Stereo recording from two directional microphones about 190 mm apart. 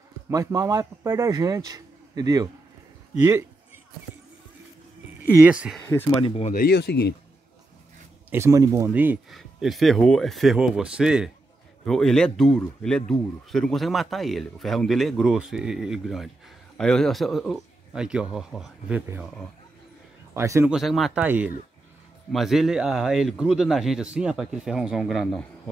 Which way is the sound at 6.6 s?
60° left (ahead or behind).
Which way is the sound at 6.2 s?
35° left (ahead or behind).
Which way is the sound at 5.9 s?
15° left (ahead or behind).